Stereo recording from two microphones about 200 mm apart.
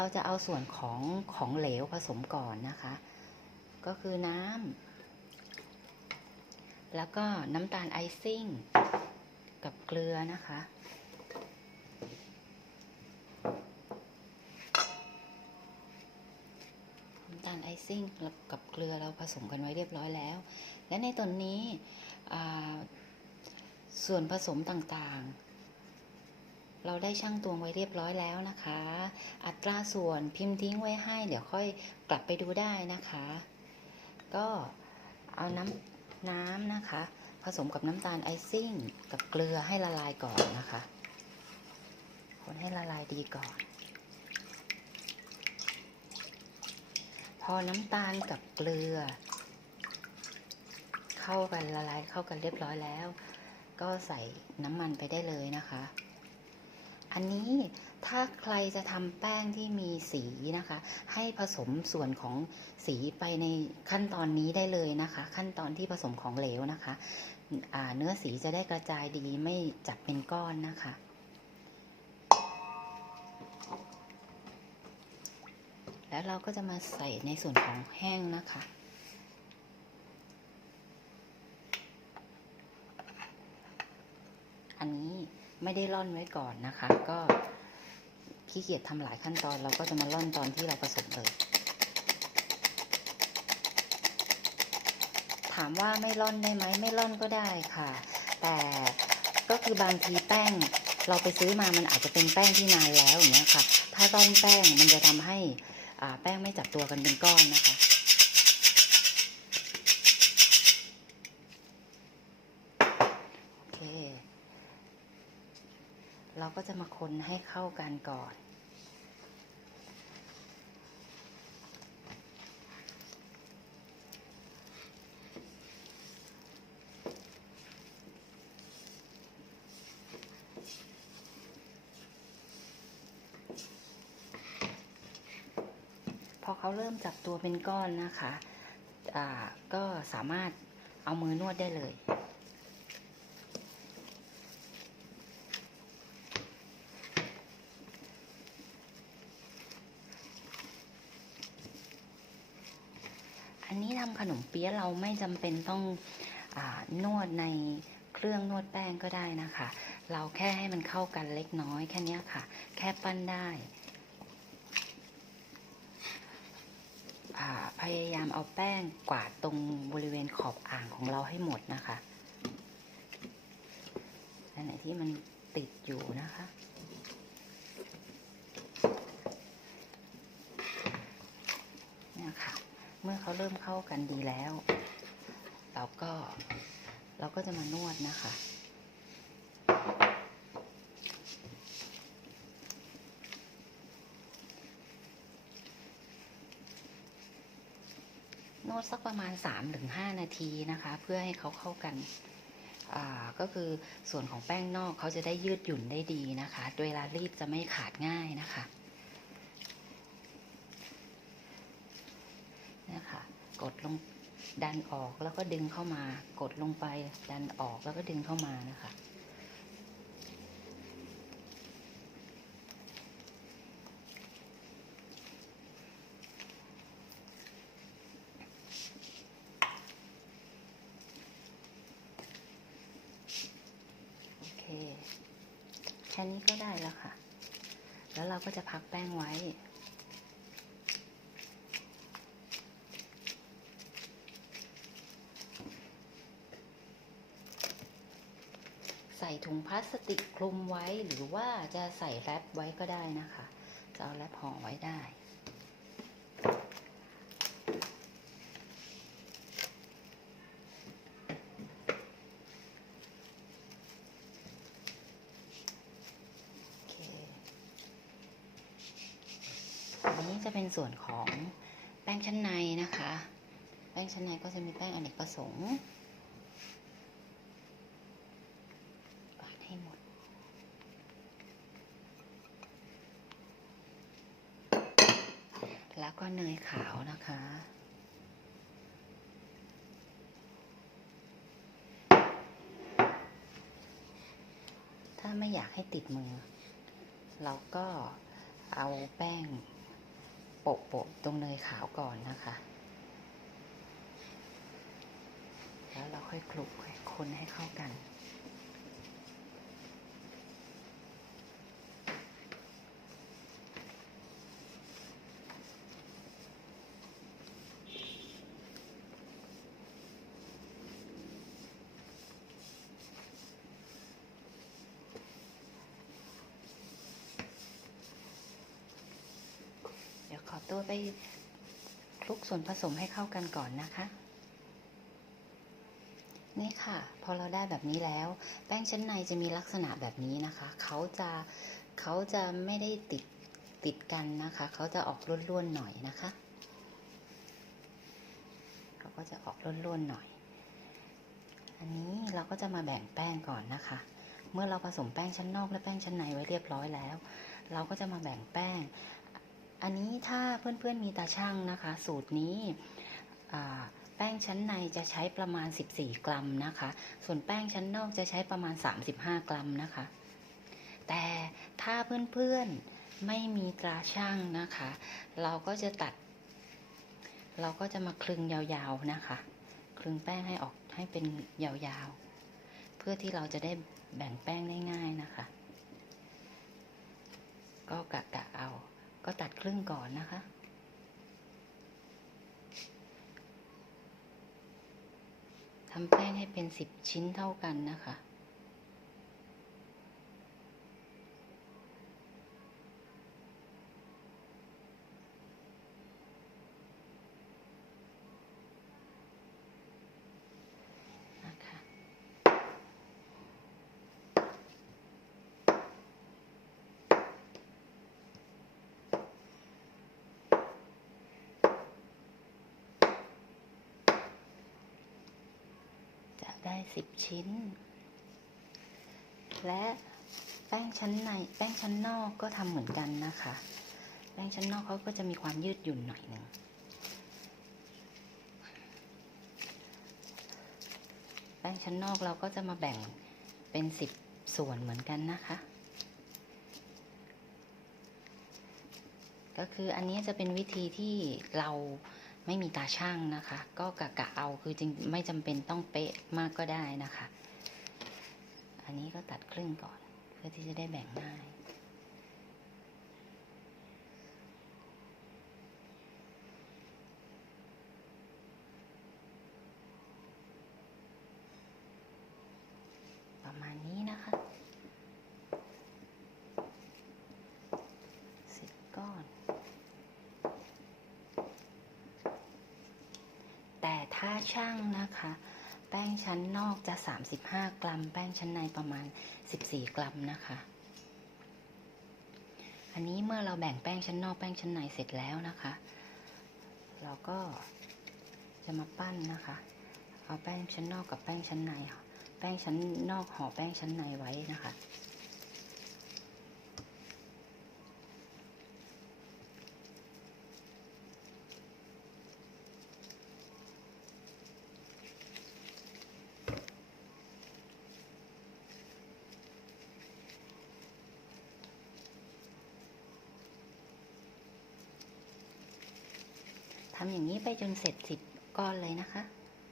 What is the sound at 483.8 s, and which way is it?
Speech, 10° left (ahead or behind).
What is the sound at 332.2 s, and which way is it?
Speech, 5° left (ahead or behind).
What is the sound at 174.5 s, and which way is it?
Speech, 10° left (ahead or behind).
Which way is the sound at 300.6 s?
15° left (ahead or behind).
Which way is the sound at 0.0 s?
10° left (ahead or behind).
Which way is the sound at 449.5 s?
10° left (ahead or behind).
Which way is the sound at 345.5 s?
15° left (ahead or behind).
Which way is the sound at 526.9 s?
10° left (ahead or behind).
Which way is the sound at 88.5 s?
15° left (ahead or behind).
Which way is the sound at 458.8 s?
10° left (ahead or behind).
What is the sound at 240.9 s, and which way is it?
Crushing, 15° left (ahead or behind).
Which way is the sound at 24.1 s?
20° left (ahead or behind).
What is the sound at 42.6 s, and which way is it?
Speech, 15° left (ahead or behind).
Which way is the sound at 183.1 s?
10° left (ahead or behind).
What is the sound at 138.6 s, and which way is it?
Speech, 10° left (ahead or behind).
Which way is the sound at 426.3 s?
10° left (ahead or behind).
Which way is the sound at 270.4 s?
10° left (ahead or behind).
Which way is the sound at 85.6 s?
10° left (ahead or behind).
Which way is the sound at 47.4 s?
15° left (ahead or behind).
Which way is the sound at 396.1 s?
5° left (ahead or behind).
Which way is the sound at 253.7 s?
10° left (ahead or behind).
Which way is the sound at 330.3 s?
5° left (ahead or behind).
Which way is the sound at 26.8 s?
20° left (ahead or behind).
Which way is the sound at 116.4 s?
10° left (ahead or behind).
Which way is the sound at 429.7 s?
10° left (ahead or behind).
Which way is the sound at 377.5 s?
5° left (ahead or behind).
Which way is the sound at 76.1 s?
5° left (ahead or behind).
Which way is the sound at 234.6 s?
10° left (ahead or behind).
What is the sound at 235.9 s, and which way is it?
Speech, 10° left (ahead or behind).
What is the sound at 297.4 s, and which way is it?
Speech, 15° left (ahead or behind).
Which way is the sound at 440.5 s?
15° left (ahead or behind).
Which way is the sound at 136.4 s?
10° left (ahead or behind).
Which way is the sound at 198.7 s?
5° right (ahead or behind).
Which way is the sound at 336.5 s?
20° left (ahead or behind).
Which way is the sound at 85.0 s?
10° left (ahead or behind).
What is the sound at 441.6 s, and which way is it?
Speech, 10° left (ahead or behind).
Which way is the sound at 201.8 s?
10° left (ahead or behind).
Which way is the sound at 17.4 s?
25° left (ahead or behind).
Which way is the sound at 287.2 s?
10° left (ahead or behind).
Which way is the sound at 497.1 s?
10° left (ahead or behind).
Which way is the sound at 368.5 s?
10° left (ahead or behind).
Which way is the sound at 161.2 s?
5° left (ahead or behind).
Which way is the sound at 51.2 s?
10° left (ahead or behind).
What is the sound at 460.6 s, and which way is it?
Speech, 5° left (ahead or behind).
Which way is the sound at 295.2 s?
15° left (ahead or behind).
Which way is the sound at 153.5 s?
5° left (ahead or behind).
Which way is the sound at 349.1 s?
15° left (ahead or behind).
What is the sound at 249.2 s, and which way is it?
Speech, 20° left (ahead or behind).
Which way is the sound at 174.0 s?
10° left (ahead or behind).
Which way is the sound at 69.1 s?
15° left (ahead or behind).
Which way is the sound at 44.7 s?
5° left (ahead or behind).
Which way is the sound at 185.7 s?
5° left (ahead or behind).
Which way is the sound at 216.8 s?
10° right (ahead or behind).